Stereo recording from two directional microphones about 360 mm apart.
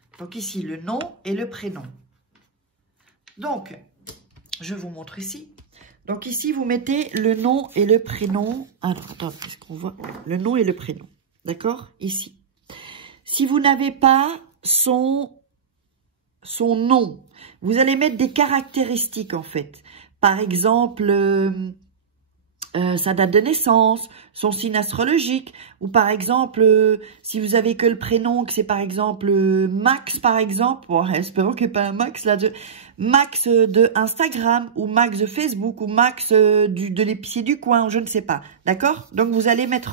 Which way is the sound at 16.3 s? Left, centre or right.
Centre.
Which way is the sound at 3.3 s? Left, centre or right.
Centre.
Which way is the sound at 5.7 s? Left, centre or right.
Centre.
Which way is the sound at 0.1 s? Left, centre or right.
Centre.